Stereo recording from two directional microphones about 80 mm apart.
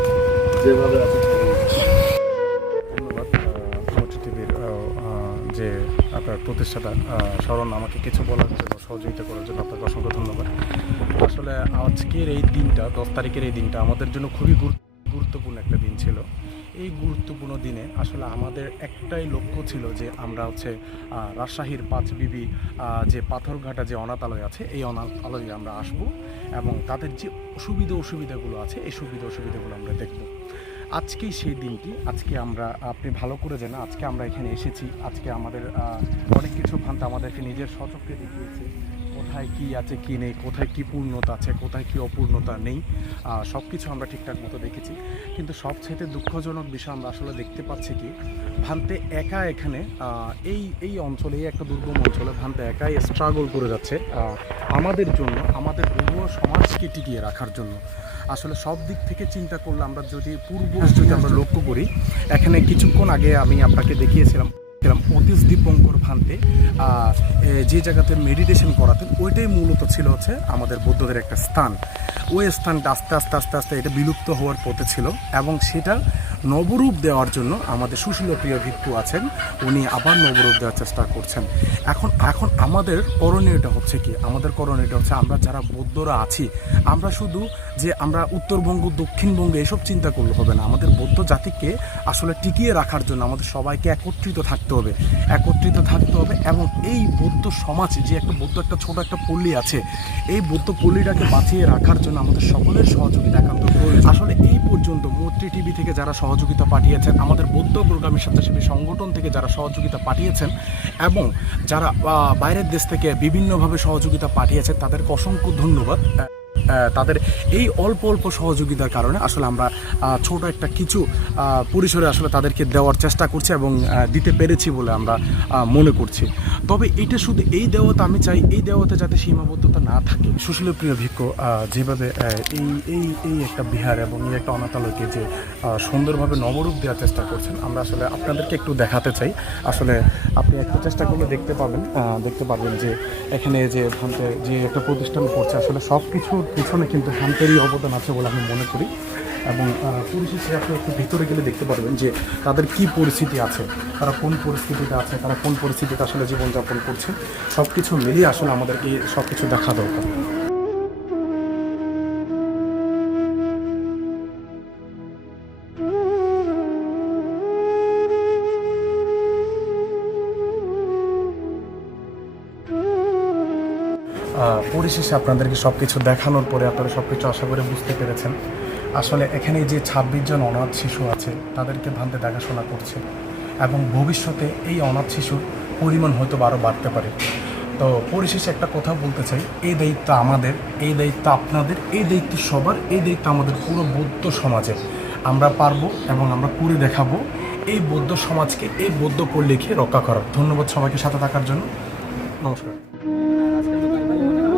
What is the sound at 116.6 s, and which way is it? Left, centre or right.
Speech, centre.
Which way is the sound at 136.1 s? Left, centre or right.
Centre.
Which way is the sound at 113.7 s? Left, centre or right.
Right.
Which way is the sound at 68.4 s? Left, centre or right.
Right.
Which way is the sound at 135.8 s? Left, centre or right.
Right.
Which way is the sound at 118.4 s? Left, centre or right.
Right.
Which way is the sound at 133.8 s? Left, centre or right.
Right.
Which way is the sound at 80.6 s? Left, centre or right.
Right.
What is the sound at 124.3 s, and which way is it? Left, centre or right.
Speech, centre.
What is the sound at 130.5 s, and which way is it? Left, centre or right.
Speech, right.